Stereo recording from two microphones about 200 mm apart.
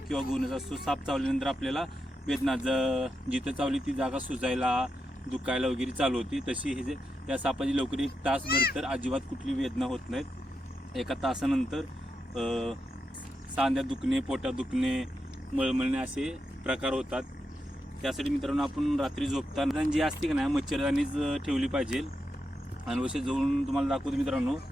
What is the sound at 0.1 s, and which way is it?
Speech, centre (ahead or behind).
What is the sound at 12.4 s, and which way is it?
Vehicle, centre (ahead or behind).